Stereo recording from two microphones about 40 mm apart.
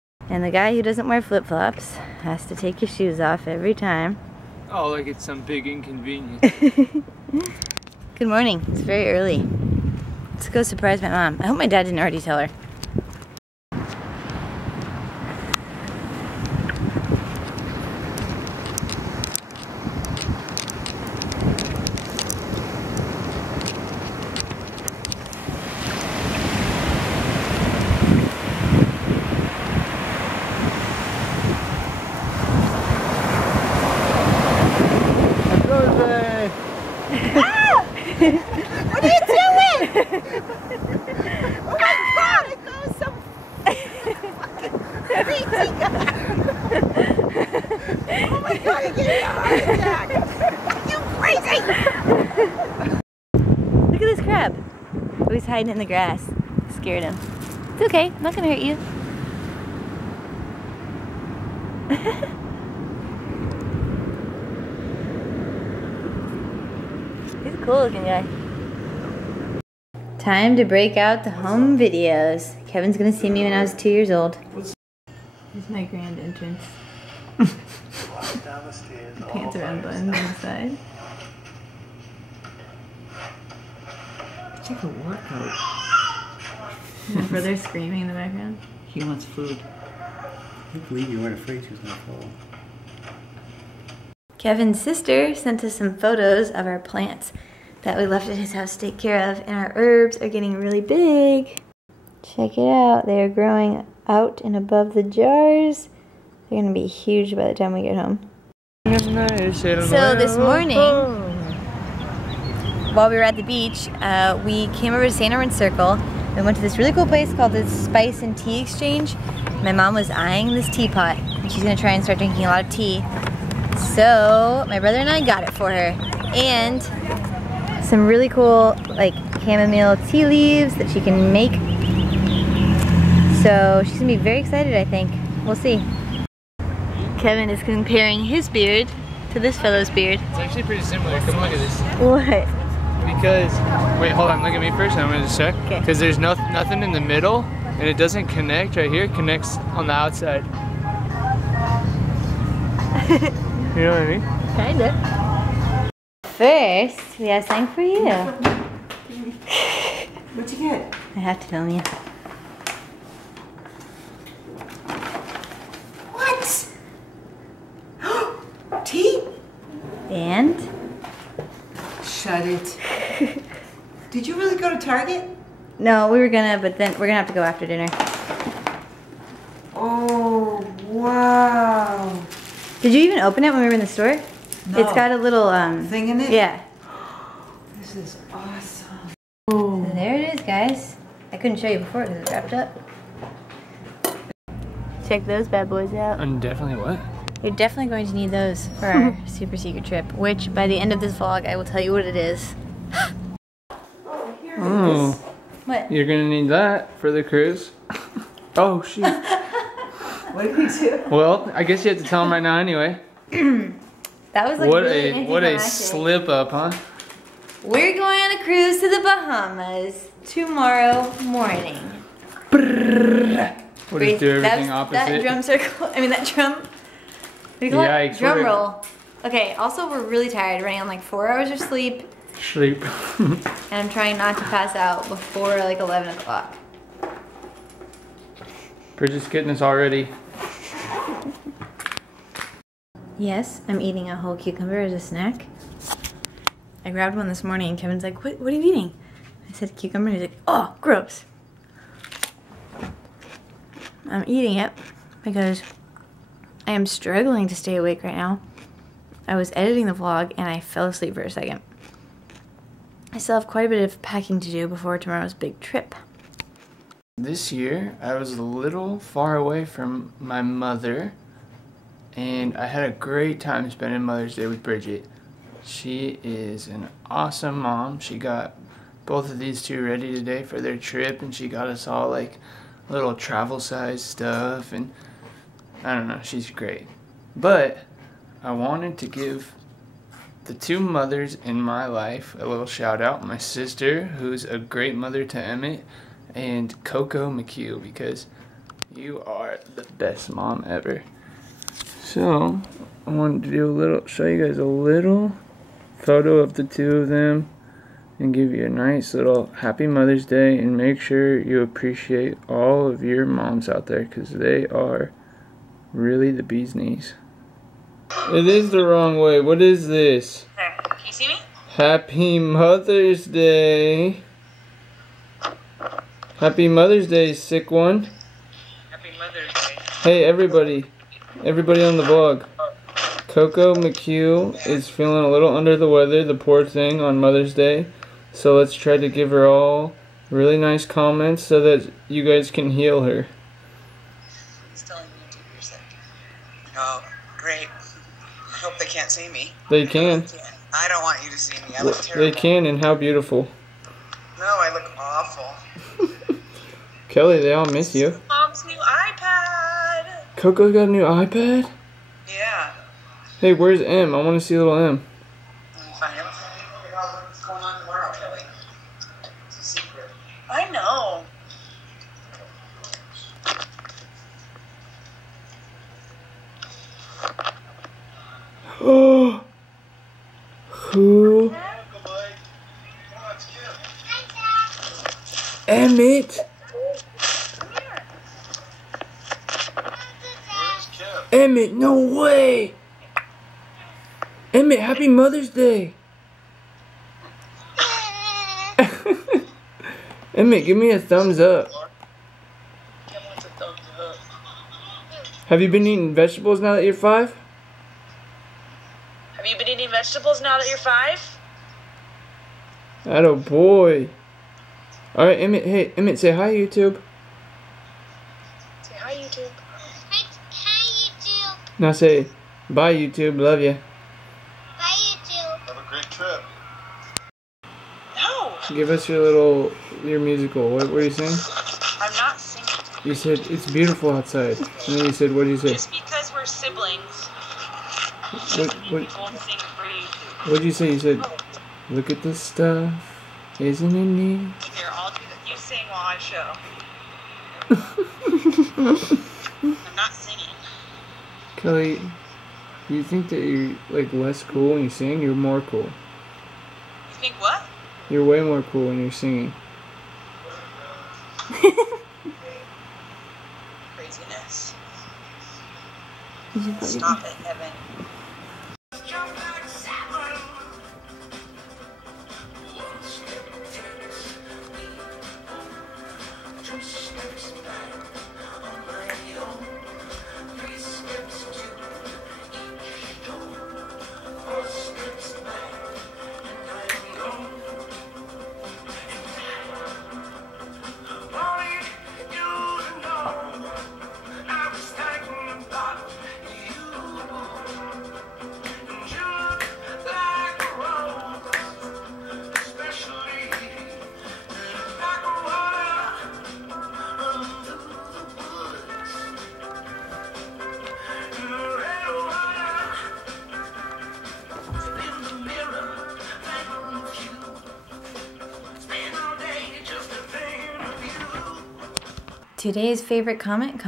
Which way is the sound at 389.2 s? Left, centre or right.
Centre.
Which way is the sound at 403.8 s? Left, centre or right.
Centre.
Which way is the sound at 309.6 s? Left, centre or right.
Centre.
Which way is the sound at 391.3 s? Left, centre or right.
Centre.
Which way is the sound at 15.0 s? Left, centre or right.
Right.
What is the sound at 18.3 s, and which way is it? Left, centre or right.
Vehicle, right.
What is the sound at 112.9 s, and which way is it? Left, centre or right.
Speech, centre.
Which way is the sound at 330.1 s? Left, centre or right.
Centre.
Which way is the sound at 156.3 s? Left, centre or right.
Centre.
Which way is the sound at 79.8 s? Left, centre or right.
Centre.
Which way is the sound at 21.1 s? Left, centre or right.
Right.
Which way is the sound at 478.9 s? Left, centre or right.
Centre.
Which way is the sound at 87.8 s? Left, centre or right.
Left.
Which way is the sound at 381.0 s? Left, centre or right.
Centre.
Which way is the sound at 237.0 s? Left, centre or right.
Left.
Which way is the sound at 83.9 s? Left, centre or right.
Centre.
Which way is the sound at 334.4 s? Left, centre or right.
Centre.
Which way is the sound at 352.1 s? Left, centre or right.
Centre.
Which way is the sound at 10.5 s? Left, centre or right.
Centre.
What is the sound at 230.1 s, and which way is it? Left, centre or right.
A woman's voice, centre.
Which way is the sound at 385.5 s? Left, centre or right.
Centre.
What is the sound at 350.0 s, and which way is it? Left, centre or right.
A man's voice, centre.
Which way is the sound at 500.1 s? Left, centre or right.
Centre.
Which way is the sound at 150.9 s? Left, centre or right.
Right.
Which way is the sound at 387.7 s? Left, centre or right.
Centre.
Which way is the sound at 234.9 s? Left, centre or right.
Left.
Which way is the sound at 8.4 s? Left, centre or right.
Centre.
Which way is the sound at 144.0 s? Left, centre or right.
Centre.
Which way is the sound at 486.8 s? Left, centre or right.
Centre.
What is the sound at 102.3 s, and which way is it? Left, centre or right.
Speech, centre.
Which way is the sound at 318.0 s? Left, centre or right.
Centre.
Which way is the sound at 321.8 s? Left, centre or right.
Centre.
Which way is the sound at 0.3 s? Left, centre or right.
Centre.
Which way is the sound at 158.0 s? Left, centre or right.
Centre.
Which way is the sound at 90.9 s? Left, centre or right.
Centre.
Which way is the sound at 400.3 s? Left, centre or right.
Centre.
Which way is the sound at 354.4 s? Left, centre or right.
Centre.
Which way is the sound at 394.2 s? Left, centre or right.
Centre.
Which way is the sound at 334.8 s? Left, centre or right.
Centre.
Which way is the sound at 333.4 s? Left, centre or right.
Centre.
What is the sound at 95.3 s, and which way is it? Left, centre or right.
A woman's voice, centre.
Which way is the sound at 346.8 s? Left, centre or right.
Centre.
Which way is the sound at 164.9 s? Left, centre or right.
Centre.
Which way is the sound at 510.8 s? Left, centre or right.
Centre.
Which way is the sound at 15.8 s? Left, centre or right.
Right.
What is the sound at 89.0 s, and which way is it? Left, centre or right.
A man's voice, centre.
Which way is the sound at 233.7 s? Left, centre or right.
Centre.